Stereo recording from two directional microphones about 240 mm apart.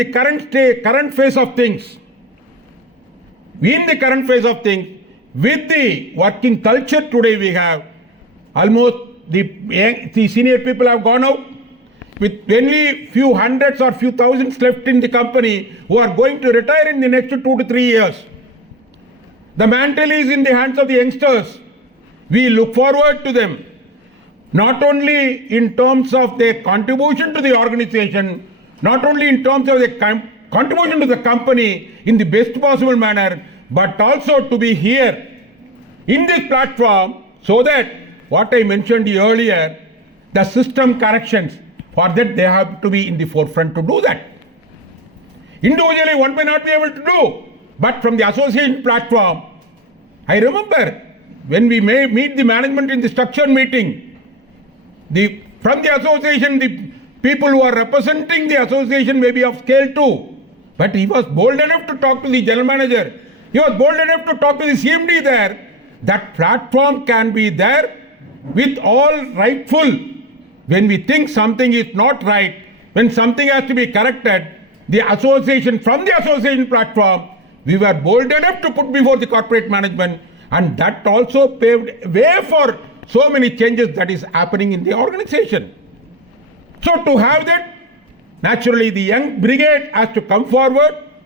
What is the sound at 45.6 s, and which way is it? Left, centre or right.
A man's voice, right.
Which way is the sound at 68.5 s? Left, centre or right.
Right.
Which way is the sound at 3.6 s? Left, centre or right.
Right.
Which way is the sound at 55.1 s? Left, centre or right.
Right.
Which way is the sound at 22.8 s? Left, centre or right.
Right.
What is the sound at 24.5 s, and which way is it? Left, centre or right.
A man's voice, right.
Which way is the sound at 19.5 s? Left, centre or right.
Right.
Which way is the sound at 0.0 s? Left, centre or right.
Right.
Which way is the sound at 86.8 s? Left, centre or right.
Right.